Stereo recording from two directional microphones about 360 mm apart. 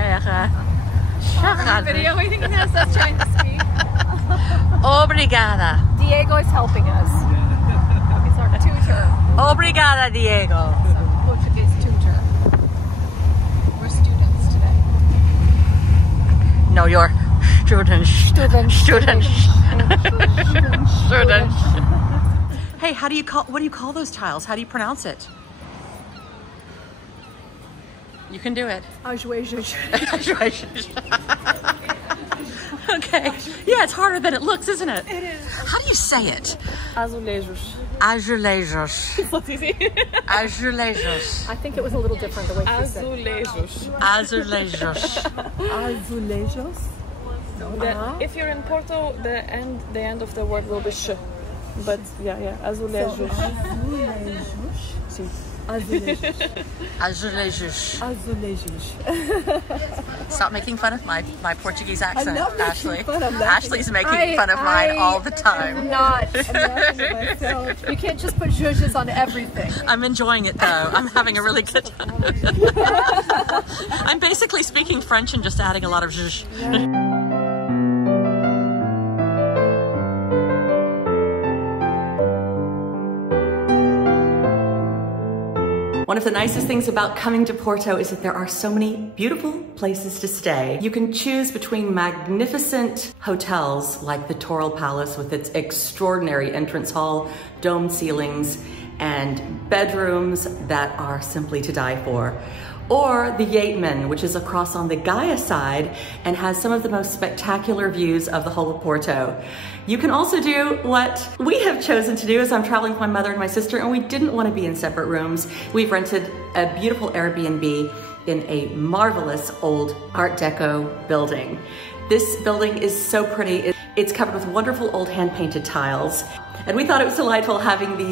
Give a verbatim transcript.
Oh, video, I think that's us trying to speak. Obrigada. Diego is helping us. It's our tutor. Obrigada, Diego. It's a Portuguese tutor. We're students today. No, you're students. Students. Students. Students. Students. Hey, how do you call? What do you call those tiles? How do you pronounce it? You can do it. Okay. Yeah, it's harder than it looks, isn't it? It is. How do you say it? Azulejos. Azulejos. That's easy. Azulejos. I think it was a little different the way she said it. Azulejos. Azulejos. No. The, if you're in Porto, the end, the end of the word will be sh. But yeah, yeah, azulejos. So, azulejos. Sí. Azulejos. Azulejos. Azulejos. Stop making fun of my, my Portuguese accent, Ashley. Ashley's making I, fun of I, mine all the time. I'm not. I'm laughing at myself. You can't just put zhuzhes on everything. I'm enjoying it though. I'm having a really good time. I'm basically speaking French and just adding a lot of zhuzh. Yeah. One of the nicest things about coming to Porto is that there are so many beautiful places to stay. You can choose between magnificent hotels like the Toril Palace with its extraordinary entrance hall, domed ceilings, and bedrooms that are simply to die for. Or the Yeatman, which is across on the Gaia side and has some of the most spectacular views of the whole of Porto. You can also do what we have chosen to do as I'm traveling with my mother and my sister, and we didn't want to be in separate rooms. We've rented a beautiful Airbnb in a marvelous old Art Deco building. This building is so pretty. It's covered with wonderful old hand-painted tiles. And we thought it was delightful having these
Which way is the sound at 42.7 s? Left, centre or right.
Left.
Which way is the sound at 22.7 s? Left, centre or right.
Centre.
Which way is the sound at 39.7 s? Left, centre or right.
Left.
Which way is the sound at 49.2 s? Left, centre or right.
Left.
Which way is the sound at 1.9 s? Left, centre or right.
Centre.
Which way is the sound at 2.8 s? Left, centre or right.
Centre.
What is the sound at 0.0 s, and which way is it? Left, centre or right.
Vehicle, centre.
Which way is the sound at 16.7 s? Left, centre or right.
Centre.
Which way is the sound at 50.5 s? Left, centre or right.
Centre.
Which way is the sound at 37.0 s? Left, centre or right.
Centre.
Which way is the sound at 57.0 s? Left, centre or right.
Centre.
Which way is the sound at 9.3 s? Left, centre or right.
Centre.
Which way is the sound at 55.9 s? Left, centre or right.
Left.